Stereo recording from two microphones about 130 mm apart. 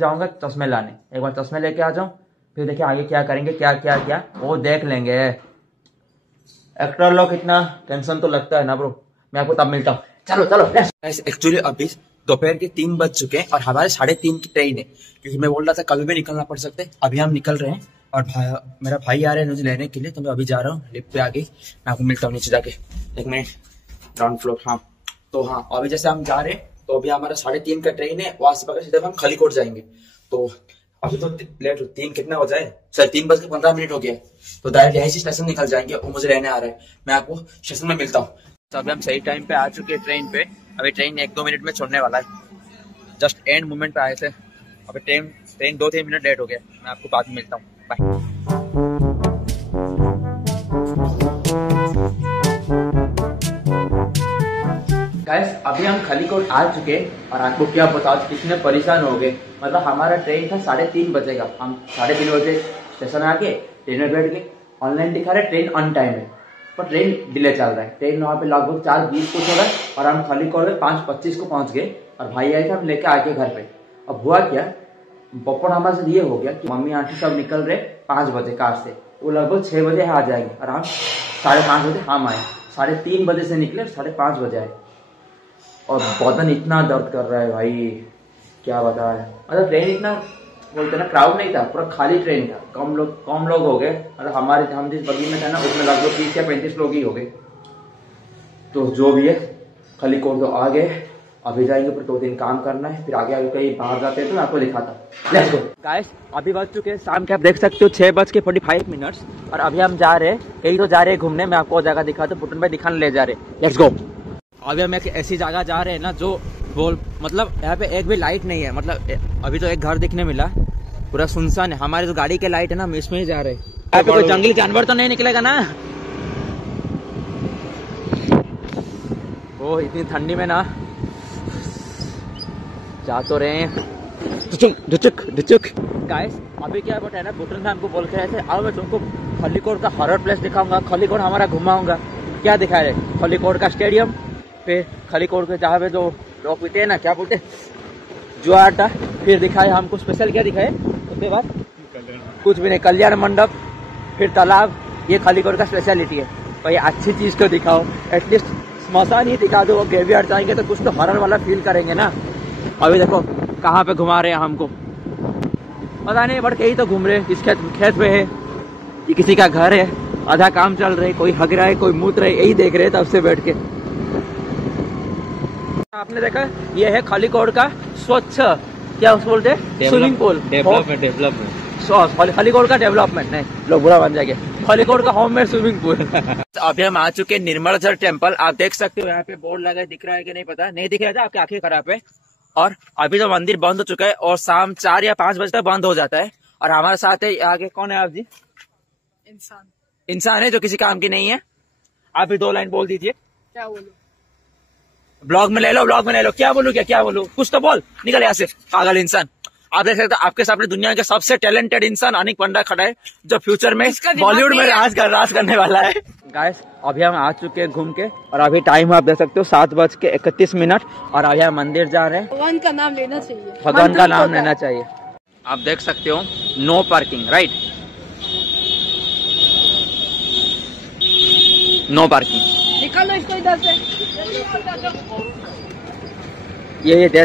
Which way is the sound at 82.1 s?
20° right (ahead or behind).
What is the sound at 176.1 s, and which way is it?
Speech, 10° right (ahead or behind).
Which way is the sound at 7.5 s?
25° right (ahead or behind).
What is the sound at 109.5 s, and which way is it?
Speech, 15° right (ahead or behind).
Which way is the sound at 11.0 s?
Centre (ahead or behind).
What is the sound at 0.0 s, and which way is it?
A man's voice, 15° right (ahead or behind).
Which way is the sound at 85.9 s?
15° right (ahead or behind).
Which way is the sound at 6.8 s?
10° right (ahead or behind).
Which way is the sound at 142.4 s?
20° right (ahead or behind).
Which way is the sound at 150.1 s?
40° right (ahead or behind).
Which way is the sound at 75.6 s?
15° right (ahead or behind).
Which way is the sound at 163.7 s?
5° left (ahead or behind).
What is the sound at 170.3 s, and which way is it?
A man's voice, 15° right (ahead or behind).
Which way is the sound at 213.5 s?
10° right (ahead or behind).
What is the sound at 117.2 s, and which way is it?
Speech, 40° right (ahead or behind).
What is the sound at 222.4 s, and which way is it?
A woman's voice, 55° right (ahead or behind).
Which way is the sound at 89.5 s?
10° right (ahead or behind).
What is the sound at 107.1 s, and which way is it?
Speech, centre (ahead or behind).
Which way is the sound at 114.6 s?
30° right (ahead or behind).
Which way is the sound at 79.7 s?
15° right (ahead or behind).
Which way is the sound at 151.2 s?
50° right (ahead or behind).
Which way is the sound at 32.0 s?
15° right (ahead or behind).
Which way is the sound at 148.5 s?
20° right (ahead or behind).